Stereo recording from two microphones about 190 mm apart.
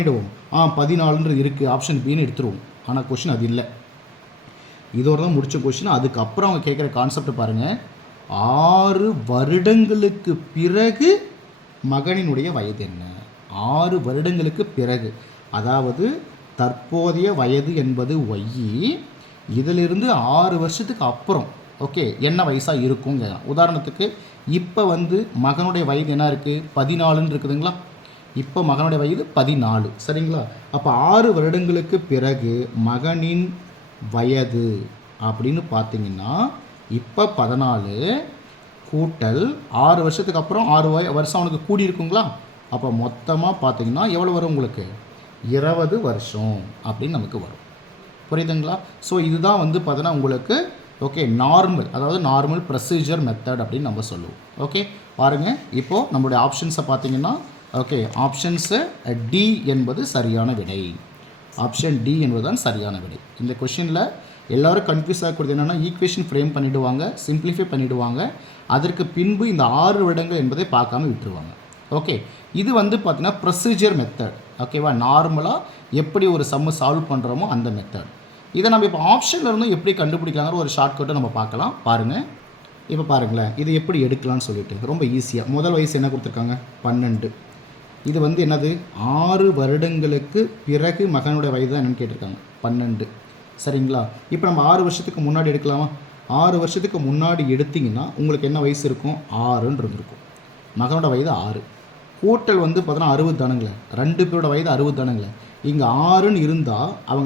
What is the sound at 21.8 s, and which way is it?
Speech, 30° left (ahead or behind).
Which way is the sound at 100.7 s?
35° left (ahead or behind).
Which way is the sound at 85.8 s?
35° left (ahead or behind).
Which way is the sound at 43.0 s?
30° left (ahead or behind).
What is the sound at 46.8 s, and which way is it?
Speech, 30° left (ahead or behind).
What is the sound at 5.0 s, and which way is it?
A man's voice, 35° left (ahead or behind).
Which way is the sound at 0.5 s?
40° left (ahead or behind).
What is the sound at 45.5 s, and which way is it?
Speech, 20° left (ahead or behind).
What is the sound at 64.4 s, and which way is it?
Speech, 35° left (ahead or behind).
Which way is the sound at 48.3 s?
25° left (ahead or behind).